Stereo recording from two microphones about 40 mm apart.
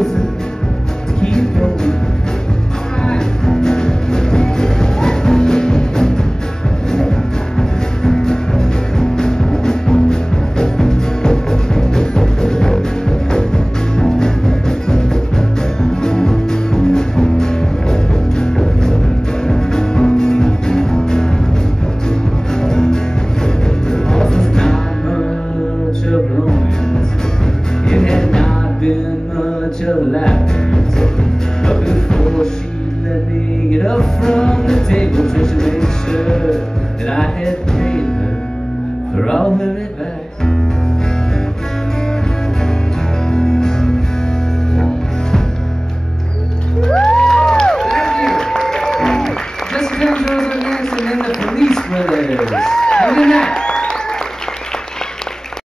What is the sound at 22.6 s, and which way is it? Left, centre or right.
Music, centre.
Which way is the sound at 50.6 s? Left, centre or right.
Centre.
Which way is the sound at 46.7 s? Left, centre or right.
Centre.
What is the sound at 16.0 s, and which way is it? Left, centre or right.
Music, centre.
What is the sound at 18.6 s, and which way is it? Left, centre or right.
Music, centre.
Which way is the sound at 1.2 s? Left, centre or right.
Centre.